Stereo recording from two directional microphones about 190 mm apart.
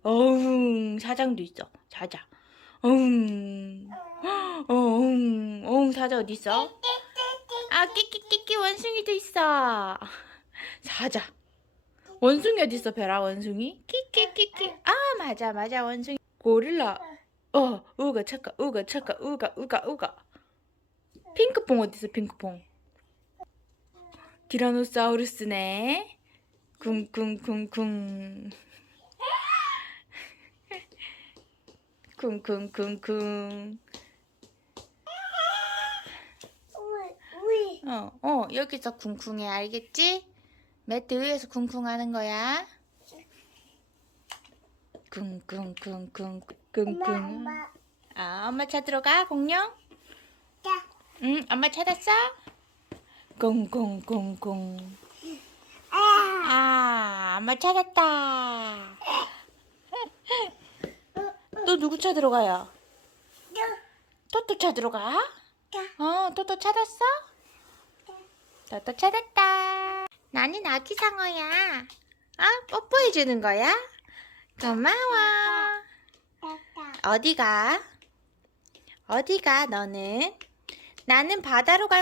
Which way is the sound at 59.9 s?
25° right (ahead or behind).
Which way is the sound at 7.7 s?
Centre (ahead or behind).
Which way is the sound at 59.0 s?
10° right (ahead or behind).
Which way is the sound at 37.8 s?
15° right (ahead or behind).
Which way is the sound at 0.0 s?
Centre (ahead or behind).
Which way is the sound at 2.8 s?
Centre (ahead or behind).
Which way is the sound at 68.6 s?
20° right (ahead or behind).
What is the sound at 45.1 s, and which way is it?
Speech, 20° right (ahead or behind).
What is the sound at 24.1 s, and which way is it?
Speech, 10° right (ahead or behind).